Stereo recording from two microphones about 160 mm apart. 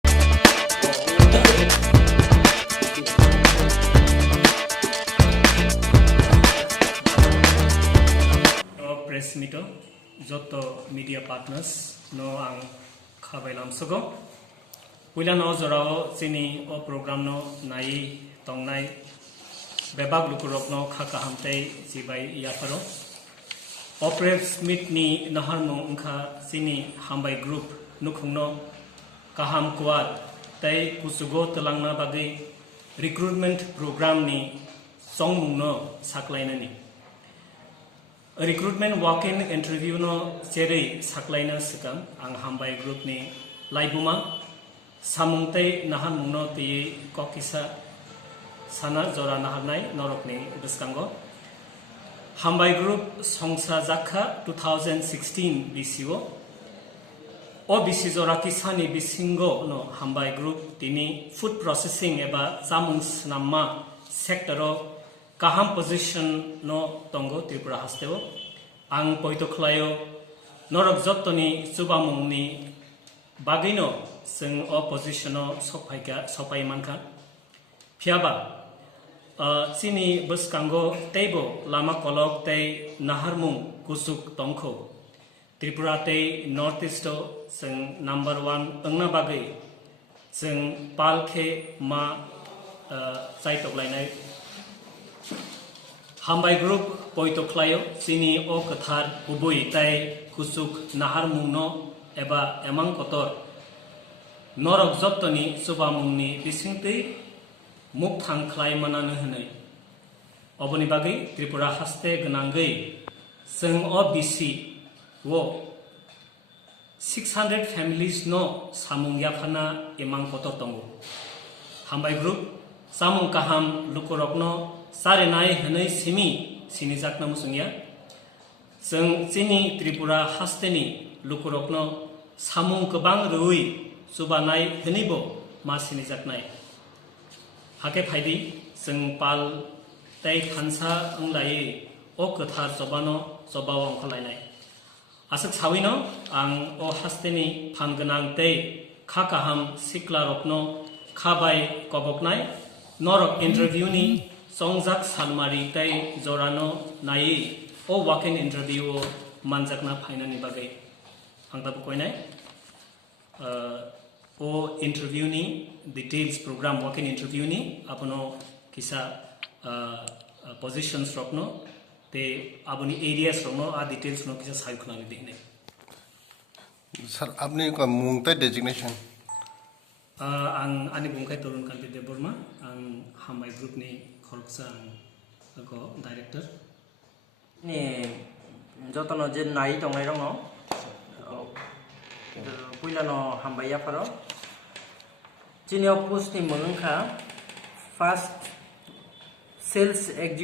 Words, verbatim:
Press meter, joto media partners, no ang kabelam sogo. Wila no zorao sini o program no nai tong nai bebag lukurok no khaka hamtei sibai yaparo. O press meet ni nahar mo ungka sini hambai group nukhung no kaham kuat tai kusugo telang na bagi recruitment program ni song mung no saklaina ni. Recruitment walk-in interview no seri saklaina sekam ang hambai group ni laibuma samungtai nahan mungno ti kokisa sana jora nahanai norok ni biskango hambai group songsa jakha twenty sixteen bco o bisi jora kisani bisingo no hambai group tini food processing eba samung namma sector kaham position no tongo tripura hasteo ang poito khlayo norok jottoni subamungni bagino sing opposition no sopaika sopai manka phiaba sini buskango tebo lama kolok tei naharmung kusuk tongkho tripura tei north east sing number one angna bagai sing palkhe ma saitok lainai hambai group poito khlayo sini o kathar ubui tai kusuk naharmung no eba emang kotor norok jottoni subamungni bisingtei muk thang khlai manano hne oboni bagi tripura haste gnangai sing o bc wo six hundred families no samung yaphana emang kotor tongo hambai group samung kaham lukorokno sare nai hne simi sinijakna musungya sing chini tripura hasteni lukorokno samung kebang rui subanai henibo masini jaknai hake phaidi sing pal tai khansa anglai o kathar sobano sobaw angkhlainai asak sawino ang o hasteni phanganang tei khakaham siklarokno khabai koboknai norok interview ni songjak salmari tai jorano nai o walk-in interview manjakna phainani bagai angtabu koinai o interview ni details program walk-in interview ni apono kisa uh, uh, positions rokno te aboni areas rokno a details no kisa sai khna ni dekne sir apni ko mungtai designation uh, ang ani bungkai torun kanti de burma ang hambai group ni khorksa ko director ni jotono je nai tongai rong no puila no hambai ya paro Senior post ni mengangka fast sales executive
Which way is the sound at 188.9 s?
15° right (ahead or behind).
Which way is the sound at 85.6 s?
15° right (ahead or behind).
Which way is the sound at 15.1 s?
15° right (ahead or behind).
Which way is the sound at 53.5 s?
15° right (ahead or behind).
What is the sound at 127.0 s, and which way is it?
A man's voice, 20° right (ahead or behind).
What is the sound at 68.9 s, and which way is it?
Speech, 15° right (ahead or behind).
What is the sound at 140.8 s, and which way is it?
A man's voice, 15° right (ahead or behind).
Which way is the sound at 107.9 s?
25° right (ahead or behind).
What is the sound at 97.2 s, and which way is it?
Speech, 20° right (ahead or behind).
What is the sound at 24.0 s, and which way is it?
A man's voice, 15° right (ahead or behind).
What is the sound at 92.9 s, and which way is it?
Speech, 20° right (ahead or behind).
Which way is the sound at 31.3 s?
15° right (ahead or behind).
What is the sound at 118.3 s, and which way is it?
A man's voice, 20° right (ahead or behind).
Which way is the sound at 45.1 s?
15° right (ahead or behind).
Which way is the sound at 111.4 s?
20° right (ahead or behind).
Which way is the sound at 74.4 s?
10° right (ahead or behind).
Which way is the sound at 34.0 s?
15° right (ahead or behind).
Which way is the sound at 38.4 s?
15° right (ahead or behind).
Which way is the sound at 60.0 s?
15° right (ahead or behind).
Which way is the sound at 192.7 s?
15° right (ahead or behind).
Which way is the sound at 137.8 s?
15° right (ahead or behind).